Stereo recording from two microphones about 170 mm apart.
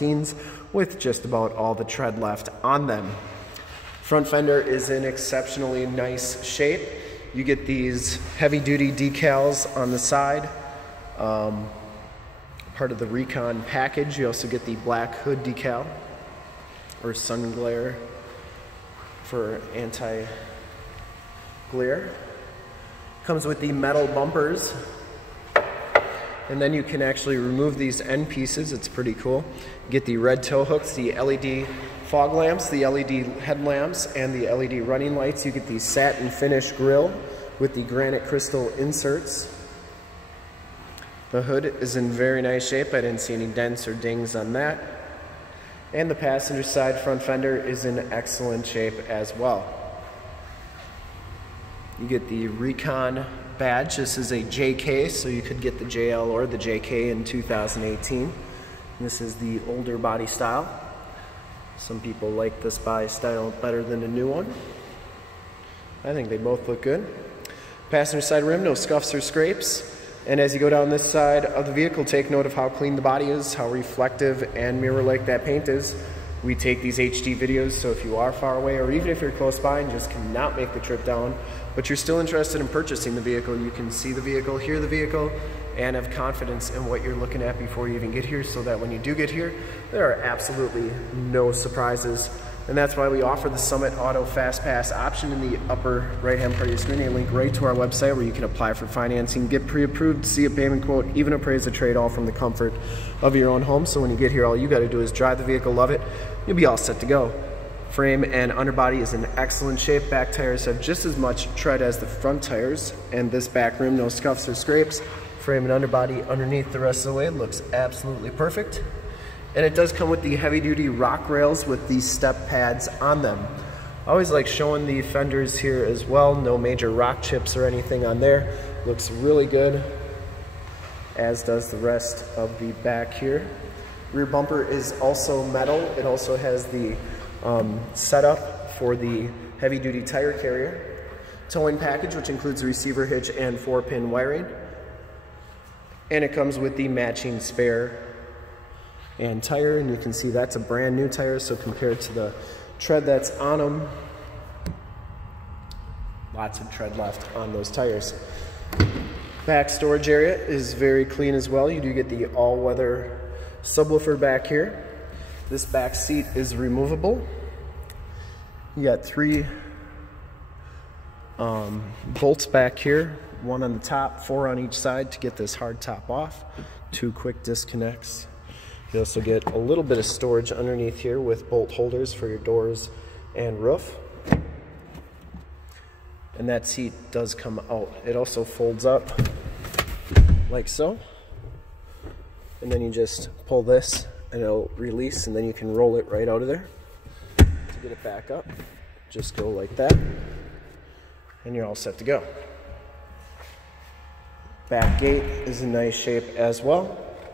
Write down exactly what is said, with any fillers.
scenes with just about all the tread left on them. Front fender is in exceptionally nice shape. You get these heavy-duty decals on the side. Um, part of the Recon package. You also get the black hood decal or sun glare for anti-glare. Comes with the metal bumpers. And then you can actually remove these end pieces. It's pretty cool. Get the red tow hooks, the L E D fog lamps, the L E D headlamps, and the L E D running lights. You get the satin finish grille with the granite crystal inserts. The hood is in very nice shape. I didn't see any dents or dings on that. And the passenger side front fender is in excellent shape as well. You get the Recon badge. This is a J K, so you could get the J L or the J K in two thousand eighteen. And this is the older body style. Some people like this body style better than a new one. I think they both look good. Passenger side rim, no scuffs or scrapes. And as you go down this side of the vehicle, take note of how clean the body is, how reflective and mirror-like that paint is. We take these H D videos, so if you are far away or even if you're close by and just cannot make the trip down, but you're still interested in purchasing the vehicle, you can see the vehicle, hear the vehicle, and have confidence in what you're looking at before you even get here, so that when you do get here, there are absolutely no surprises. And that's why we offer the Summit Auto Fast Pass option in the upper right-hand part of your screen. A link right to our website where you can apply for financing, get pre-approved, see a payment quote, even appraise a trade, all from the comfort of your own home. So when you get here, all you got to do is drive the vehicle, love it, you'll be all set to go. Frame and underbody is in excellent shape. Back tires have just as much tread as the front tires, and this back rim, no scuffs or scrapes. Frame and underbody underneath the rest of the way looks absolutely perfect. And it does come with the heavy-duty rock rails with these step pads on them. I always like showing the fenders here as well. No major rock chips or anything on there. Looks really good, as does the rest of the back here. Rear bumper is also metal. It also has the um, setup for the heavy-duty tire carrier. Towing package, which includes a receiver hitch and four-pin wiring. And it comes with the matching spare and tire, and you can see that's a brand new tire, so compared to the tread that's on them, lots of tread left on those tires. Back storage area is very clean as well. You do get the all-weather subwoofer back here. This back seat is removable. You got three um, bolts back here, one on the top, four on each side to get this hard top off, two quick disconnects. You also get a little bit of storage underneath here with bolt holders for your doors and roof. And that seat does come out. It also folds up like so. And then you just pull this and it'll release, and then you can roll it right out of there. To get it back up, just go like that, and you're all set to go. Back gate is in nice shape as well.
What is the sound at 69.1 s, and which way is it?
A man's voice, centre (ahead or behind).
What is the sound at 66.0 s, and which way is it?
Speech, 5° left (ahead or behind).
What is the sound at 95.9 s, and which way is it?
A man's voice, 10° left (ahead or behind).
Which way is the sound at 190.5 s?
30° left (ahead or behind).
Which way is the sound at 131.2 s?
15° left (ahead or behind).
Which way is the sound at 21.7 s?
15° left (ahead or behind).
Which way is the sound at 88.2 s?
10° left (ahead or behind).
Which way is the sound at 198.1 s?
25° left (ahead or behind).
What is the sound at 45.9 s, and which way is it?
Speech, 5° left (ahead or behind).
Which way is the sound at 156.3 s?
10° right (ahead or behind).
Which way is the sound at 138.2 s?
10° left (ahead or behind).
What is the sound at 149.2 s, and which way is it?
Speech, 35° left (ahead or behind).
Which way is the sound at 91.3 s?
15° left (ahead or behind).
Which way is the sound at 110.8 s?
10° right (ahead or behind).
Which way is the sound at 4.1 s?
30° left (ahead or behind).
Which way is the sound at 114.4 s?
20° left (ahead or behind).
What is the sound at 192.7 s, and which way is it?
Speech, 15° left (ahead or behind).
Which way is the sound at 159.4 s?
15° right (ahead or behind).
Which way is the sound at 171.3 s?
5° left (ahead or behind).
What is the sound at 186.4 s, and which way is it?
Speech, 10° left (ahead or behind).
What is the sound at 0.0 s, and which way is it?
A man's voice, 15° left (ahead or behind).